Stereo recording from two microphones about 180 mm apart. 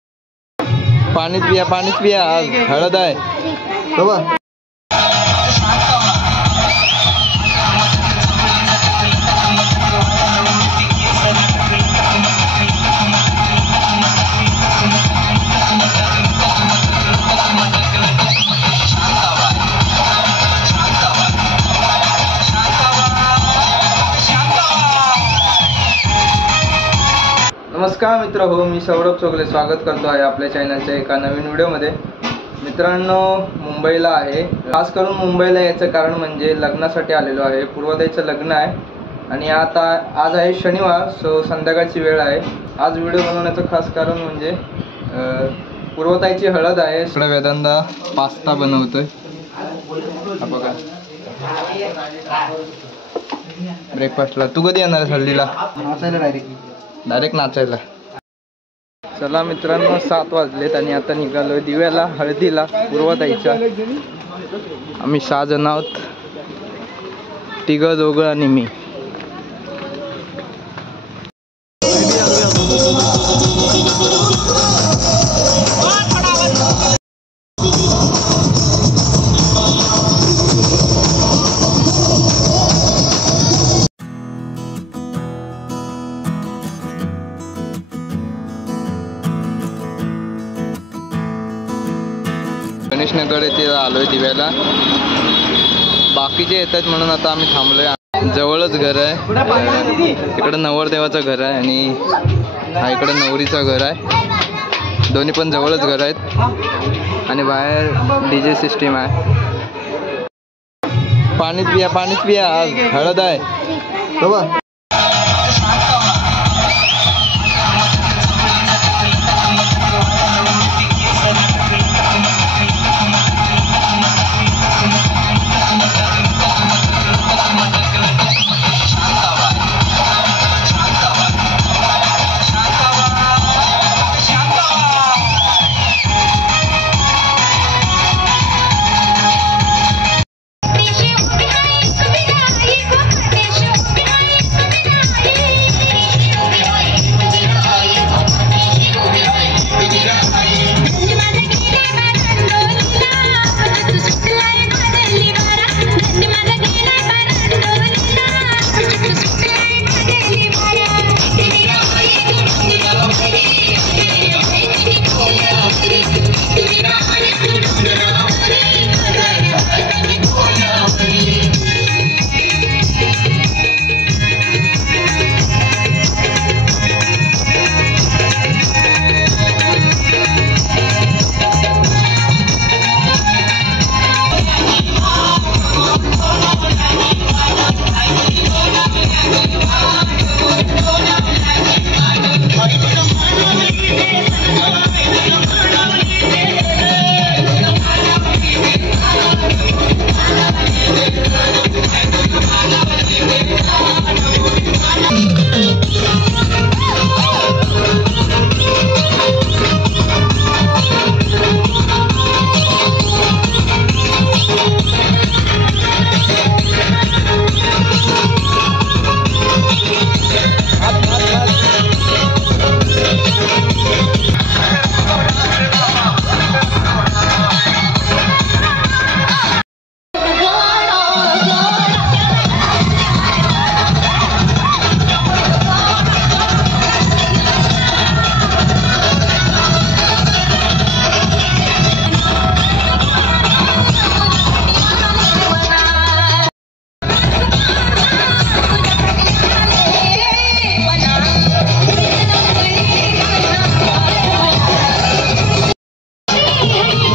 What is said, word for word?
पाणीच पिया पाणीच पिया आज हळद आहे बाबा नमस्कार मित्र हो मी सौरभ चोगले स्वागत करतो आहे आपल्या चॅनलच्या एका नवीन व्हिडिओमध्ये। मित्रांनो मुंबईला आहे, खास करून मुंबईला याचं कारण म्हणजे लग्नासाठी आलेलो आहे। पूर्वताईचं लग्न आहे आणि आता आज आहे शनिवार, सो संध्याकाळची वेळ आहे। आज व्हिडिओ बनवण्याचं खास कारण म्हणजे पूर्वताईची हळद आहे। सगळा वेदांता पास्ता बनवतोय, बघा ब्रेकफास्टला। तू कधी येणार आहेस हल्दीला? डायरेक्ट नाचायला। चला मित्रांनो सात वाजलेत आणि आता निघालोय दिव्याला हळदीला पूर्वताईच्या। आम्ही सहा जण आहोत, तिघं दोघं आणि मी। गणेशनगर येथे आलोय दिव्याला, बाकीचे येतात म्हणून आता आम्ही थांबलोय। जवळच घर आहे, इकडं नवरदेवाचं घर आहे आणि हा इकडं नवरीचं घर आहे। दोन्ही पण जवळच घर आहेत आणि बाहेर डीजे सिस्टीम आहे। पाणीच पिया पाणीच पिया आज हळद आहे बाबा।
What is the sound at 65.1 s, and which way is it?
Speech, centre (ahead or behind).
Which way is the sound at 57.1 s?
25° left (ahead or behind).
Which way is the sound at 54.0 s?
20° left (ahead or behind).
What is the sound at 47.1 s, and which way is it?
Speech, 20° left (ahead or behind).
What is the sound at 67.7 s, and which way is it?
Speech, centre (ahead or behind).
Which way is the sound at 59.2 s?
10° right (ahead or behind).